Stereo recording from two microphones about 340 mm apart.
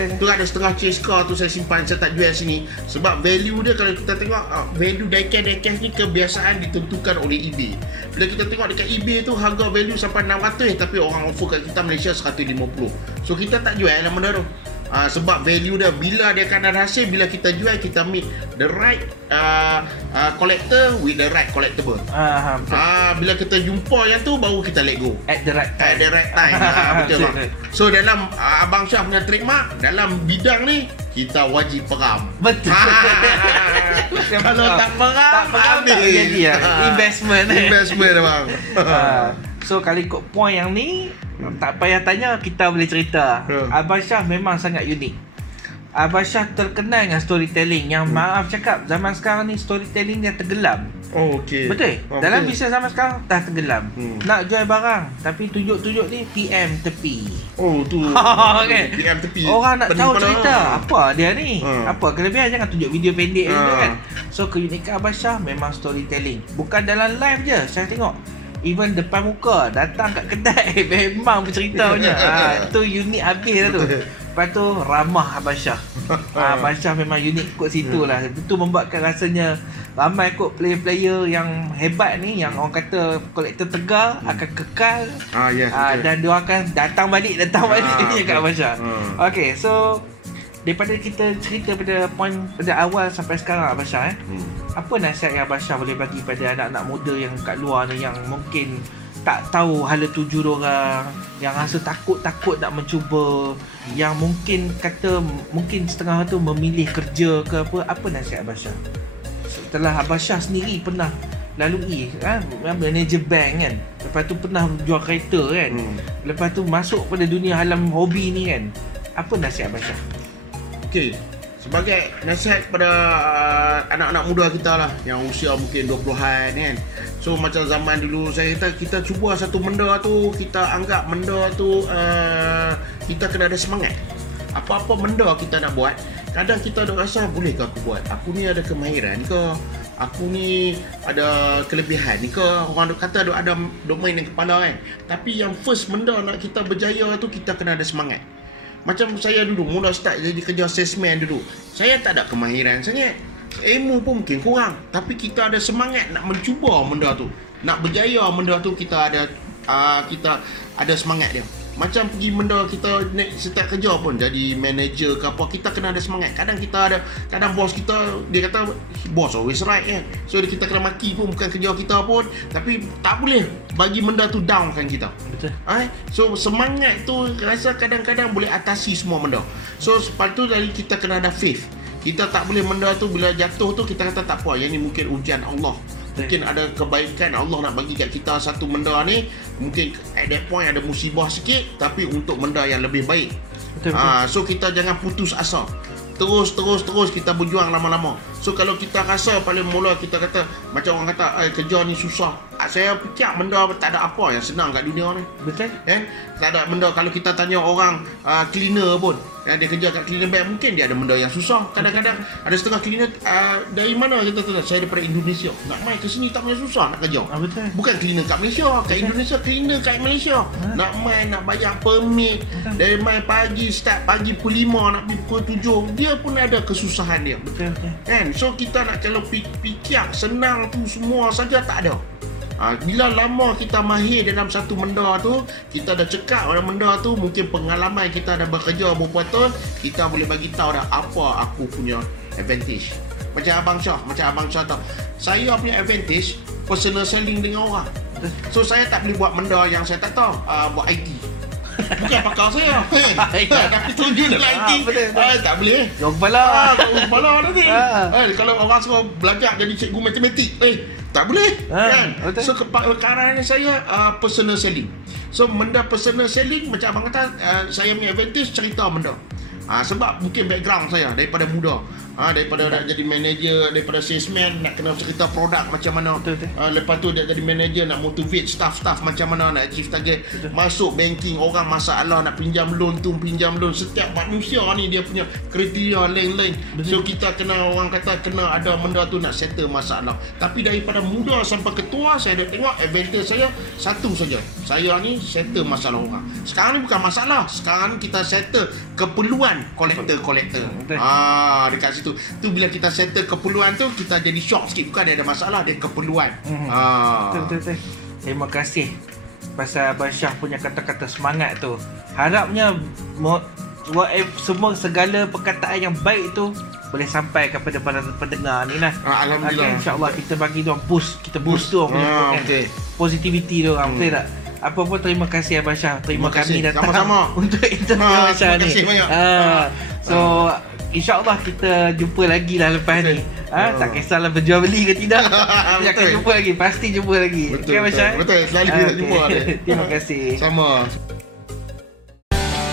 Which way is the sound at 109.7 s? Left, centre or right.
Centre.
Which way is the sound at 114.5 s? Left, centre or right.
Centre.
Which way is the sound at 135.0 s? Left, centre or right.
Centre.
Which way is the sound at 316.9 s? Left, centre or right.
Centre.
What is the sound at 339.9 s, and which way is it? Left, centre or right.
Speech, centre.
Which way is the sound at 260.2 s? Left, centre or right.
Centre.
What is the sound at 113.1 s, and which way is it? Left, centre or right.
Speech, centre.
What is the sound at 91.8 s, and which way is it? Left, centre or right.
Speech, centre.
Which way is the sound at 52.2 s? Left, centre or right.
Centre.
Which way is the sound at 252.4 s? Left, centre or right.
Centre.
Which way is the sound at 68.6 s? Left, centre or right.
Centre.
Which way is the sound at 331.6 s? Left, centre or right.
Centre.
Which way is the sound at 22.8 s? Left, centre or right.
Centre.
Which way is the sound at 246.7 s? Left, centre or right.
Centre.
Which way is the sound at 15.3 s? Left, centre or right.
Centre.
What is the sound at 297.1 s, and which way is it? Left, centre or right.
Speech, centre.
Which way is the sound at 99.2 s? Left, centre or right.
Centre.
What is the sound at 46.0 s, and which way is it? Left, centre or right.
Speech, centre.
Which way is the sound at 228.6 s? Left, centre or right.
Centre.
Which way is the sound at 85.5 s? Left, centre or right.
Centre.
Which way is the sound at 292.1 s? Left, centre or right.
Centre.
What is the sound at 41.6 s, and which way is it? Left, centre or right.
Speech, centre.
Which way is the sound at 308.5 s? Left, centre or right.
Centre.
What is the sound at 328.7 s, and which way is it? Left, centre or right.
Speech, right.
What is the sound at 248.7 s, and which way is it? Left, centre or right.
Speech, centre.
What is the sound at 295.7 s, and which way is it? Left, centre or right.
Speech, centre.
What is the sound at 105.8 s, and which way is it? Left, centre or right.
Speech, centre.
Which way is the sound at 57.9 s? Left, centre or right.
Centre.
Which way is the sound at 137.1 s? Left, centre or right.
Centre.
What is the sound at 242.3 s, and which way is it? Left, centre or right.
Speech, centre.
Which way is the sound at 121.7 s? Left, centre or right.
Centre.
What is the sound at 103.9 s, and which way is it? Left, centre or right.
Speech, centre.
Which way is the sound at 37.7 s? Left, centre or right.
Centre.